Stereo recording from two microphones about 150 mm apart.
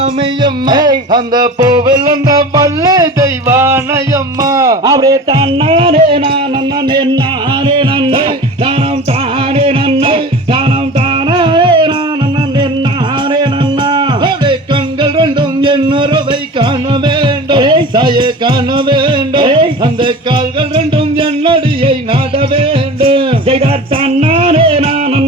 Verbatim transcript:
அந்த போவல் அந்த வல்ல தெய்வானையம்மா அப்படியே தன்னாரே நானே நானே நன்னை தானம் தானே நன்னை தானம் தானே நானே நானே நன்னா அப்படியே கண்கள் ரெண்டும் என்னுறவை காண வேண்டும் தாயே காண வேண்டும் அந்த கால்கள் ரெண்டும் என்னடியை நாட வேண்டும் தன்னாரே நான்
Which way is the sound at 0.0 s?
35° right (ahead or behind).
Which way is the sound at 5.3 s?
30° right (ahead or behind).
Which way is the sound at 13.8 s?
30° right (ahead or behind).